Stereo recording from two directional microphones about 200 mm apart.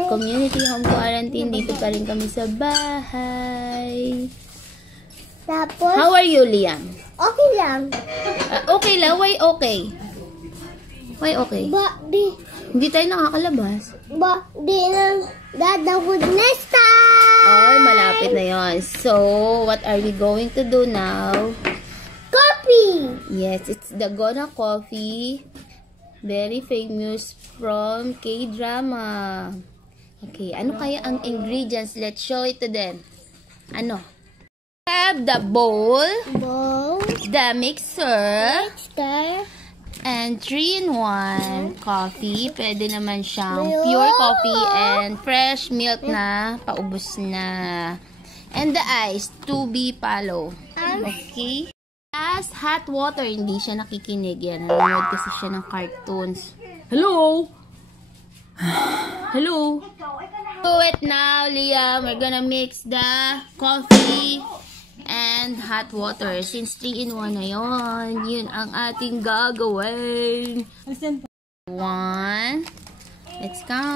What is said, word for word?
Community home quarantine. Dito pa rin kami sa bahay. Tapos, how are you, Liam? Okay lang. Uh, okay lang? Why okay? Why okay? Ba, di. Hindi tayo nakakalabas. Ba, di lang. Dadawod next time. Ay, malapit na yon. So, what are we going to do now? Coffee. Yes, it's the Gona coffee. Very famous from K-drama. Okay, ano kaya ang ingredients? Let's show it to them. Ano? Have the bowl, bowl, the mixer, mixer, and three in one coffee. Pwede naman siyang pure coffee and fresh milk na paubos na. And the ice to be follow. Okay? As hot water, hindi siya nakikinig. Yan, nanonood kasi siya ng cartoons. Hello? Hello? Do it now, Liam. We're gonna mix the coffee and hot water. Since three in one na yun, yun ang ating gagawin. One. Let's count.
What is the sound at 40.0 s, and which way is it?
A woman's voice, centre (ahead or behind).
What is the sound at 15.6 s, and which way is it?
A child's voice, 15° right (ahead or behind).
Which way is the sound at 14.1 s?
15° right (ahead or behind).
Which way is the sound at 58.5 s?
Centre (ahead or behind).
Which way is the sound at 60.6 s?
20° left (ahead or behind).